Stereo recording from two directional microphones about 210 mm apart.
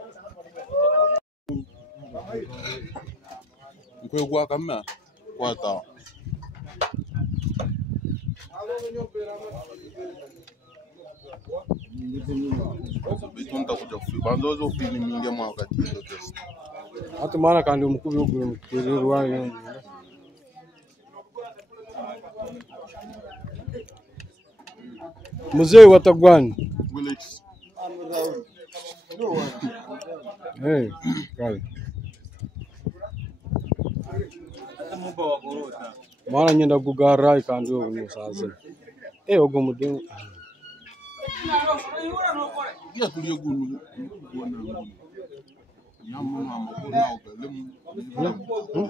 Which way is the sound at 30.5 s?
5° left (ahead or behind).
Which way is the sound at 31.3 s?
Centre (ahead or behind).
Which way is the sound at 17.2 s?
10° right (ahead or behind).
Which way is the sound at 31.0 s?
15° left (ahead or behind).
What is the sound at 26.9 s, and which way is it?
Speech, 20° left (ahead or behind).